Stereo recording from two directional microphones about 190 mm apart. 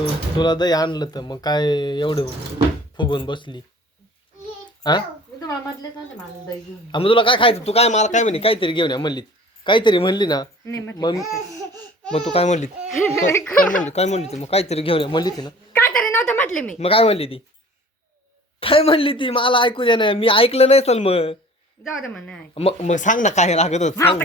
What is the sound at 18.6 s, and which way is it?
A woman's voice, 30° left (ahead or behind).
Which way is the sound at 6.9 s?
25° left (ahead or behind).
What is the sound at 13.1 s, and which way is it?
Speech, 10° left (ahead or behind).